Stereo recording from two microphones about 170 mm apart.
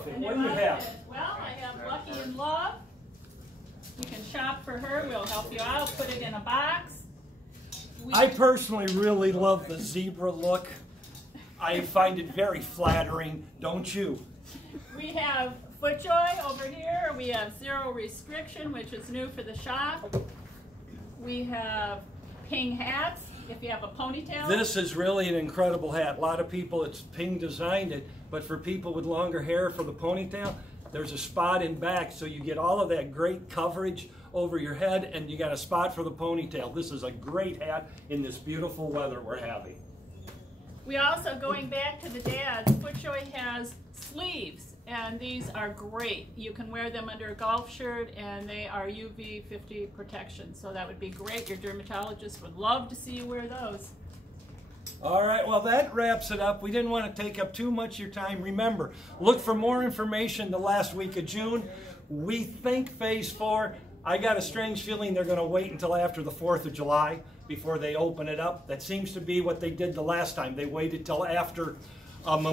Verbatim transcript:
What do you have? Well, I have Lucky in Love. You can shop for her. We'll help you out. Put it in a box. We I personally really love the zebra look. I find it very flattering, don't you? We have FootJoy over here. We have Zero Restriction, which is new for the shop. We have Ping hats, if you have a ponytail. This is really an incredible hat. A lot of people, it's Ping designed it, but for people with longer hair for the ponytail, there's a spot in back, so you get all of that great coverage over your head, and you got a spot for the ponytail. This is a great hat in this beautiful weather we're having. We also, going back to the dads, FootJoy has sleeves, and these are great. You can wear them under a golf shirt, and they are U V fifty protection, so that would be great. Your dermatologist would love to see you wear those. All right, well, that wraps it up. We didn't want to take up too much of your time. Remember, look for more information the last week of June. We think phase four, I got a strange feeling they're going to wait until after the fourth of July before they open it up. That seems to be what they did the last time. They waited till after um,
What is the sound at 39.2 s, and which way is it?
A woman's voice, 5° right (ahead or behind).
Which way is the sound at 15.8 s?
10° left (ahead or behind).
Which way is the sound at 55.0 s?
40° right (ahead or behind).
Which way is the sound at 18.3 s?
5° left (ahead or behind).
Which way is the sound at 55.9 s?
5° right (ahead or behind).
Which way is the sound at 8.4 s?
15° right (ahead or behind).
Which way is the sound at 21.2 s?
15° left (ahead or behind).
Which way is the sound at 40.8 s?
5° left (ahead or behind).